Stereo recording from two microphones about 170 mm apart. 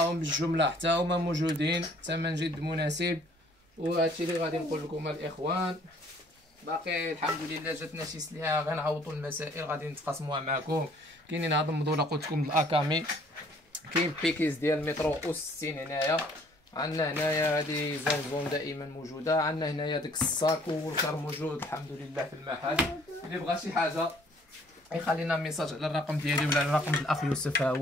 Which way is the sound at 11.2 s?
90° right.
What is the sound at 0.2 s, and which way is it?
Speech, 90° right.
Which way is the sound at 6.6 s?
85° right.